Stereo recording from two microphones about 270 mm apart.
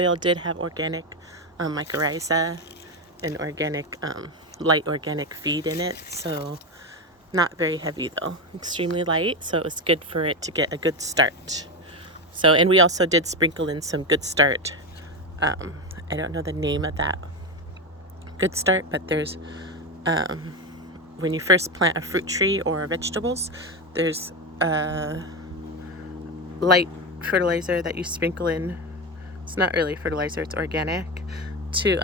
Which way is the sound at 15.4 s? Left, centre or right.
Right.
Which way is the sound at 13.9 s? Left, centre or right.
Right.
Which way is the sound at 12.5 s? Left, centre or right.
Right.